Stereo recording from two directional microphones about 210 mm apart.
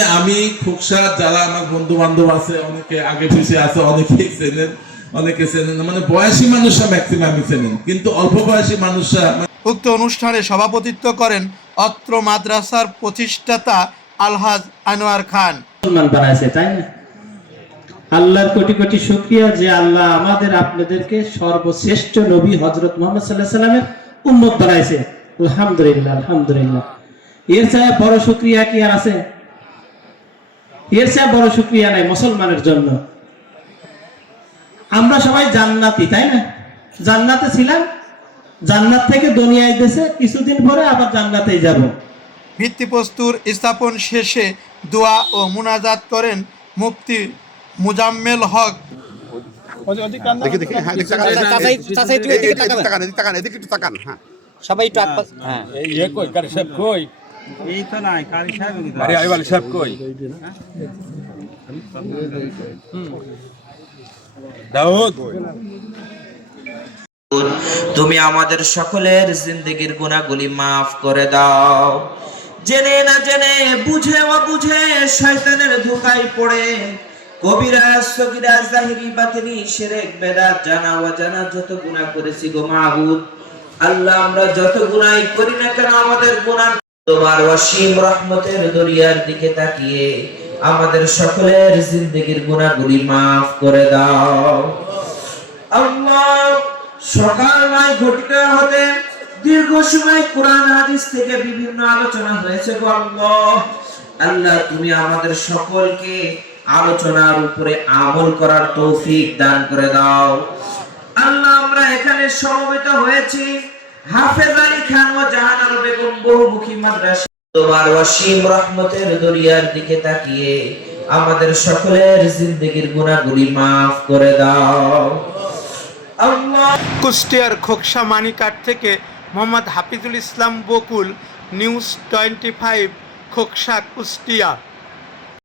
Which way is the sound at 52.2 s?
15° right (ahead or behind).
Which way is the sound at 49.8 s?
30° left (ahead or behind).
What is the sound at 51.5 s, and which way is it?
Speech, 30° right (ahead or behind).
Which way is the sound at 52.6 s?
30° right (ahead or behind).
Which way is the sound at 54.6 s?
30° right (ahead or behind).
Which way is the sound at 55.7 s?
20° left (ahead or behind).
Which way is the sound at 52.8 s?
15° right (ahead or behind).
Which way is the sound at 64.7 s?
20° left (ahead or behind).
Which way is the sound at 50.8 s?
15° right (ahead or behind).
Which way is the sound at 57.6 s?
50° left (ahead or behind).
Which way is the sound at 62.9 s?
25° left (ahead or behind).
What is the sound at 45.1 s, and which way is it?
A man's voice, 5° left (ahead or behind).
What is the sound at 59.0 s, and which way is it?
A man's voice, 15° left (ahead or behind).